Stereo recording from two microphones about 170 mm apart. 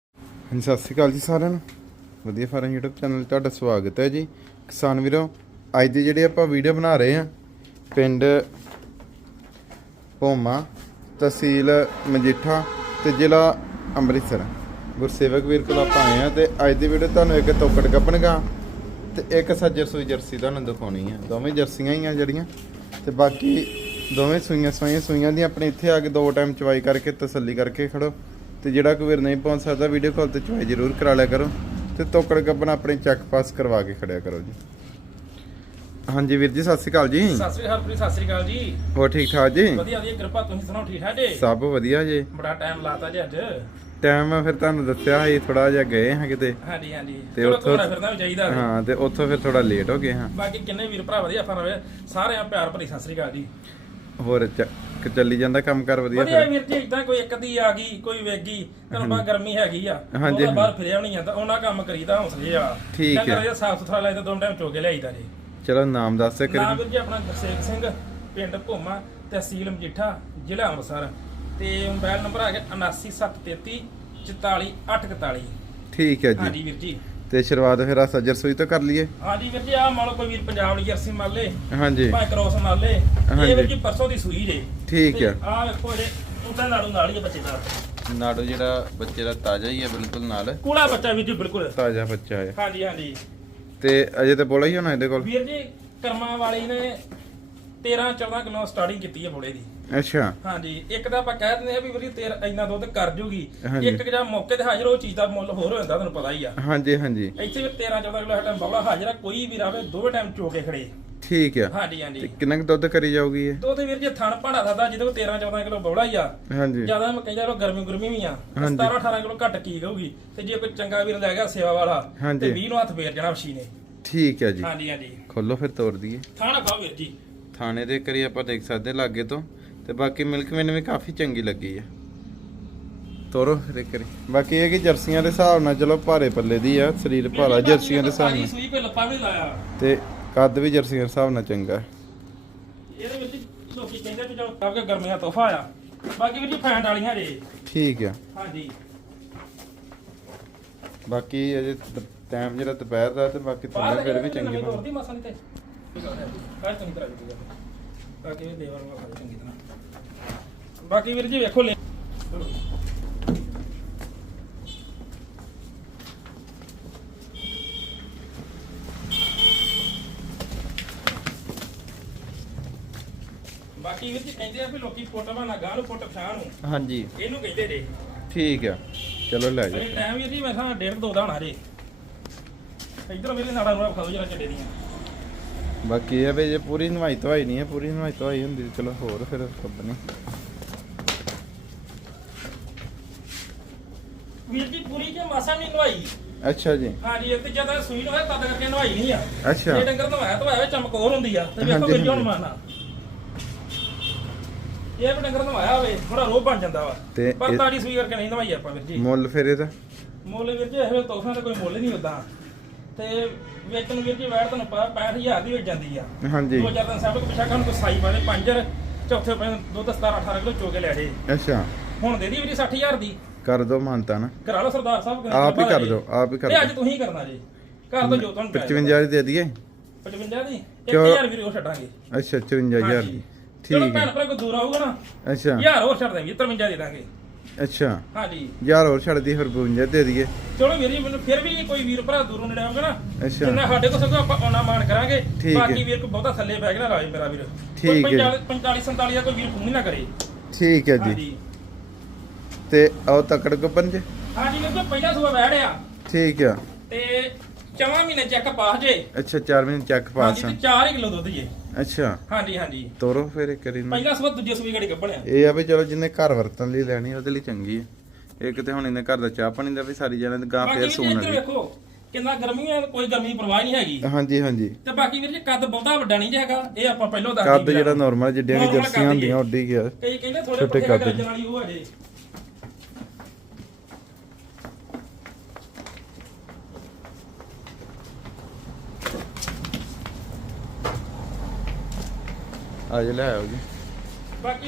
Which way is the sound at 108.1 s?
30° right (ahead or behind).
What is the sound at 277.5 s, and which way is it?
A man's voice, 15° right (ahead or behind).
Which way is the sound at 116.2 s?
15° right (ahead or behind).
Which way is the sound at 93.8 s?
5° right (ahead or behind).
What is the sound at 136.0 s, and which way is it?
Speech, 10° right (ahead or behind).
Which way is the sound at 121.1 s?
Centre (ahead or behind).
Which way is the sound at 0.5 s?
10° right (ahead or behind).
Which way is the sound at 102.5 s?
5° right (ahead or behind).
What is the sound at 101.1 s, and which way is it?
Speech, centre (ahead or behind).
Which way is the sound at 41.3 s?
10° right (ahead or behind).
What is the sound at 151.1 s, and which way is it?
A man's voice, 5° right (ahead or behind).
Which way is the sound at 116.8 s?
25° right (ahead or behind).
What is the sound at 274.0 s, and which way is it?
A man's voice, 15° right (ahead or behind).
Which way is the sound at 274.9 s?
90° right.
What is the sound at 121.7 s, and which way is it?
A man's voice, 25° right (ahead or behind).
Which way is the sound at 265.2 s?
15° right (ahead or behind).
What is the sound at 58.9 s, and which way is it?
Speech, 10° right (ahead or behind).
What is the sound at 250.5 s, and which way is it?
Speech, 20° right (ahead or behind).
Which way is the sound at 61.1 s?
25° right (ahead or behind).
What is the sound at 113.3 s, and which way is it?
Speech, 15° right (ahead or behind).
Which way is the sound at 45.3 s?
10° right (ahead or behind).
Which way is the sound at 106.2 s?
10° right (ahead or behind).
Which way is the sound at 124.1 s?
15° right (ahead or behind).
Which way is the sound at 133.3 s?
15° right (ahead or behind).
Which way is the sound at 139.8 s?
15° right (ahead or behind).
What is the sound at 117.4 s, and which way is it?
Speech, 10° right (ahead or behind).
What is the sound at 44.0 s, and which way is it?
Speech, 10° right (ahead or behind).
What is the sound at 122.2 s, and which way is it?
A man's voice, 10° right (ahead or behind).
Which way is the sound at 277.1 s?
Centre (ahead or behind).